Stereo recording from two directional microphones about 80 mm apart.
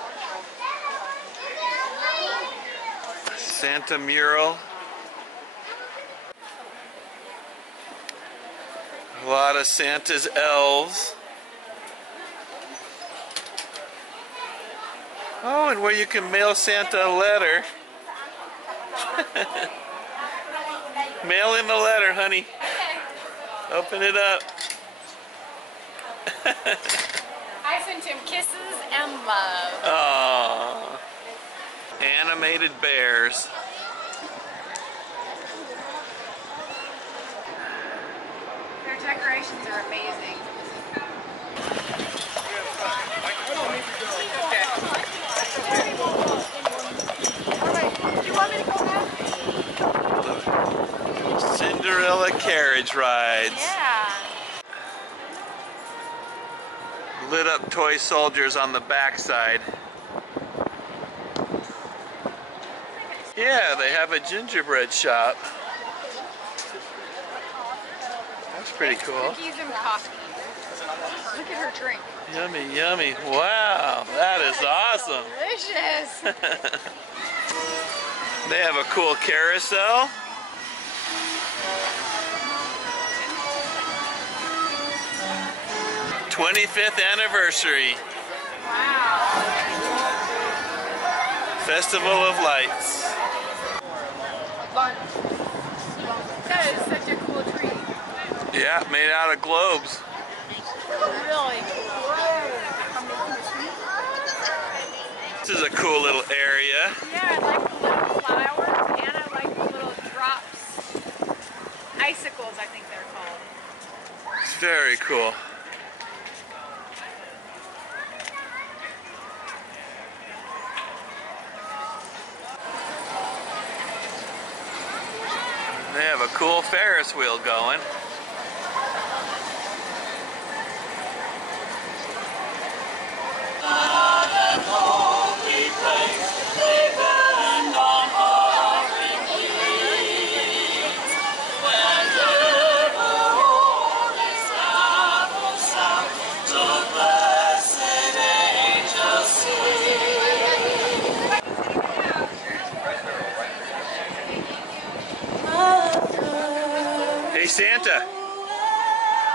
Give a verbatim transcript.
Santa mural. A lot of Santa's elves. Oh, and where you can mail Santa a letter. Mail him a letter, honey. Open it up. I sent him kisses and love. Aww. Animated bears. Their decorations are amazing. Alright, do you want me to go back? Cinderella carriage rides. Yeah. Lit up toy soldiers on the backside. Yeah, they have a gingerbread shop. That's pretty cool. Cookies and coffee. Look at her drink. Yummy, yummy. Wow, that is awesome. Delicious. They have a cool carousel. twenty-fifth anniversary. Wow. Festival of Lights. That is such a cool tree. Yeah, made out of globes. Really cool. This is a cool little area. Yeah, I like the little flowers and I like the little drops. Icicles, I think they're called. It's very cool. They have a cool Ferris wheel going. Hey Santa!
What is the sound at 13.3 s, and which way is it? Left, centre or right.
Bird, centre.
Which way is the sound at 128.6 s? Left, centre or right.
Centre.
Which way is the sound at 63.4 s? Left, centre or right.
Right.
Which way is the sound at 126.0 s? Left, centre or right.
Right.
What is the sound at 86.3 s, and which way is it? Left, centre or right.
Speech, centre.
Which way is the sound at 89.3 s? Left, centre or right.
Centre.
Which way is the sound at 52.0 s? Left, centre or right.
Centre.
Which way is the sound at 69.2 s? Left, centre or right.
Centre.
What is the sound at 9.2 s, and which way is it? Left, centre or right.
Speech, centre.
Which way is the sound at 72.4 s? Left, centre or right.
Right.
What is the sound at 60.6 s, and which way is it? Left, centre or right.
Vehicle, left.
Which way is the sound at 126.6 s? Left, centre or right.
Right.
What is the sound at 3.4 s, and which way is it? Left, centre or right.
Speech, left.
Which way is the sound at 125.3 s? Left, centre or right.
Centre.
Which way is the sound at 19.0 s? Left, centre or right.
Centre.